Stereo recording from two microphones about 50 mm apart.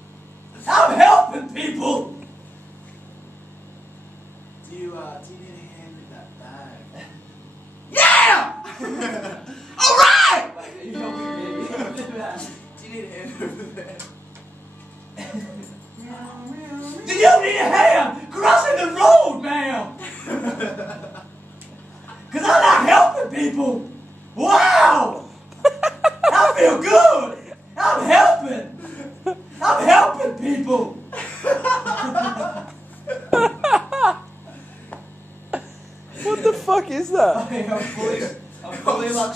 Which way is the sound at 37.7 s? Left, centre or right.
Left.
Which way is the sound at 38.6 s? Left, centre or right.
Left.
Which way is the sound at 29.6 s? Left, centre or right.
Centre.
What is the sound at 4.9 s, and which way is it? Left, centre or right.
Music, left.